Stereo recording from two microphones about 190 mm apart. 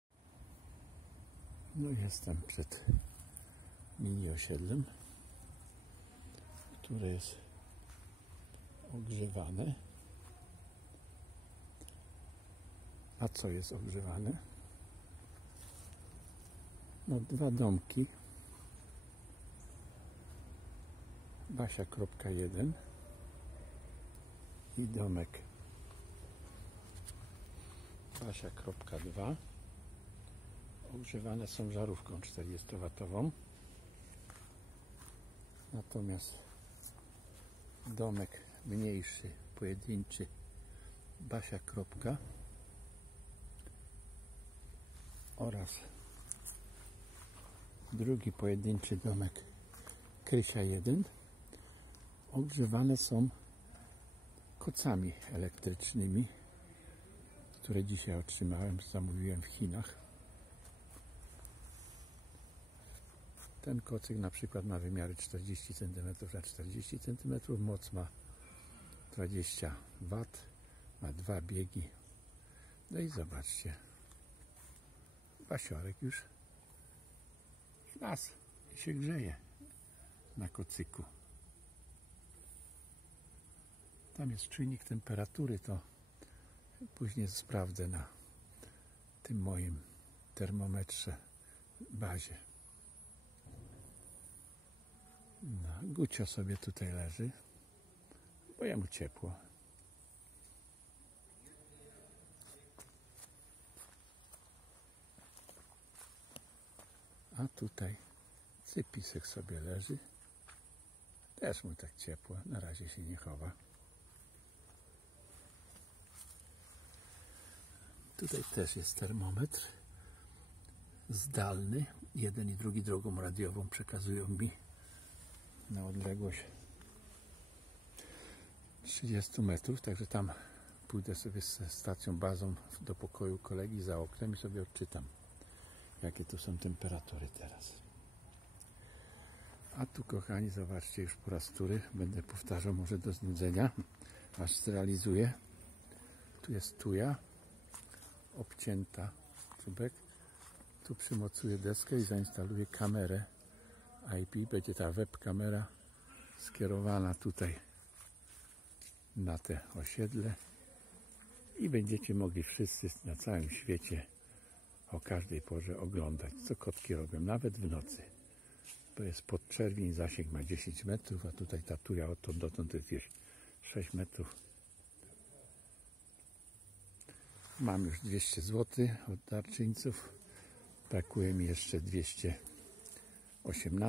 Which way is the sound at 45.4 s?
10° right (ahead or behind).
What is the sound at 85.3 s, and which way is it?
Speech, 10° right (ahead or behind).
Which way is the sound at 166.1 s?
5° left (ahead or behind).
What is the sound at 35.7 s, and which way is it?
Speech, 25° right (ahead or behind).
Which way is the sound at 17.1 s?
20° right (ahead or behind).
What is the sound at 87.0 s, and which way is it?
Speech, 15° right (ahead or behind).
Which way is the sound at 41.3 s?
20° right (ahead or behind).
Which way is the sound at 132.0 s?
Centre (ahead or behind).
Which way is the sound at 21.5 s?
20° right (ahead or behind).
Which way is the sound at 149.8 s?
15° right (ahead or behind).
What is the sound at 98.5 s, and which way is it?
Speech, 10° right (ahead or behind).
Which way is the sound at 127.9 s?
20° right (ahead or behind).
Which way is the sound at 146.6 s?
20° right (ahead or behind).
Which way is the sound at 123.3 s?
20° right (ahead or behind).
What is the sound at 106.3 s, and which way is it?
Walk, 30° left (ahead or behind).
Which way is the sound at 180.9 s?
15° right (ahead or behind).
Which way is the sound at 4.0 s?
20° right (ahead or behind).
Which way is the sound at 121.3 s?
Centre (ahead or behind).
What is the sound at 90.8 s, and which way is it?
Speech, 20° right (ahead or behind).